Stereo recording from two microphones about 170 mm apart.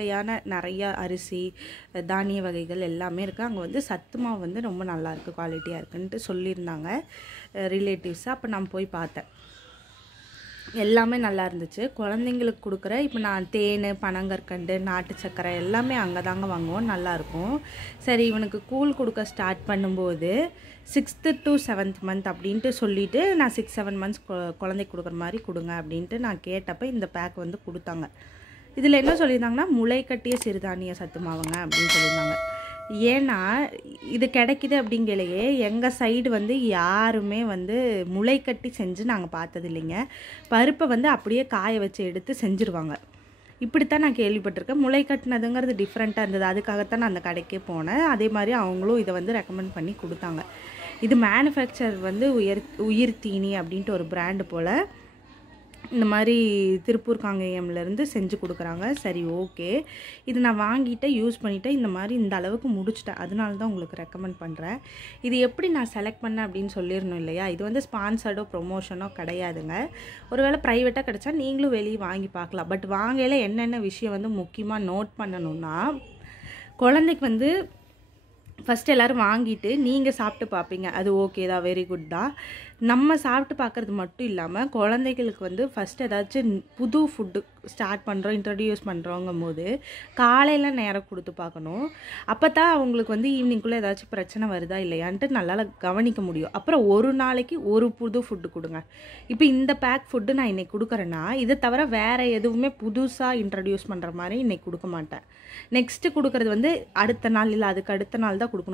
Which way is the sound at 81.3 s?
5° left (ahead or behind).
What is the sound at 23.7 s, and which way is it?
Speech, 30° right (ahead or behind).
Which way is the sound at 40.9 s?
5° left (ahead or behind).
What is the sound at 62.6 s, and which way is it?
Speech, 30° right (ahead or behind).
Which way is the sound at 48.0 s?
10° left (ahead or behind).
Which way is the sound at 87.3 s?
5° left (ahead or behind).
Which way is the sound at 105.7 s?
10° left (ahead or behind).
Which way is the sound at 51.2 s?
5° left (ahead or behind).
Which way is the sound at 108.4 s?
15° right (ahead or behind).